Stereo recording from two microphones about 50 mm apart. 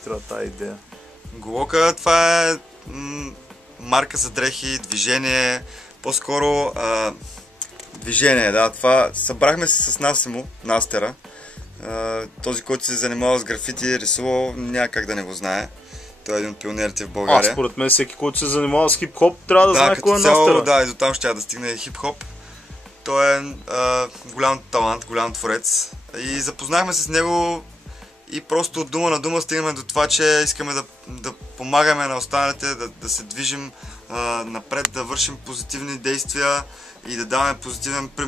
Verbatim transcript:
тази идея? Голока, това е м- марка за дрехи, движение, по-скоро а, движение, да. Това събрахме се с Насимо, Настера. А, този, който се занимава с графити и рисувал, няма как да не го знае. Той е един от пионерите в България. А, според мен всеки, който се занимава с хип-хоп, трябва да, да знае кой е Настера. Да, и до там ще да стигне хип-хоп. Той е а, голям талант, голям творец. И запознахме се с него и просто от дума на дума стигнахме до това, че искаме да, да помагаме на останалите, да, да се движим а, напред, да вършим позитивни действия и да даваме позитивен пример.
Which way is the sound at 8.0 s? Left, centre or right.
Left.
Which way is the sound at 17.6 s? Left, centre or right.
Centre.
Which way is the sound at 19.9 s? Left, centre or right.
Centre.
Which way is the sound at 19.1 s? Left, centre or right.
Left.